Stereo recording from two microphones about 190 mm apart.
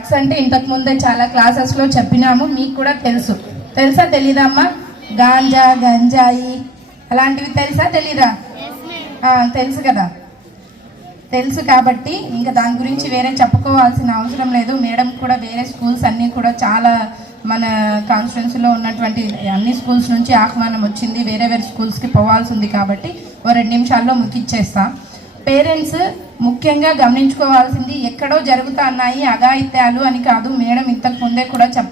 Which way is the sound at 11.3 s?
50° right (ahead or behind).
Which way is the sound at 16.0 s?
50° right (ahead or behind).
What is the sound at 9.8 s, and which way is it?
A woman's voice, 45° right (ahead or behind).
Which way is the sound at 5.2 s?
45° right (ahead or behind).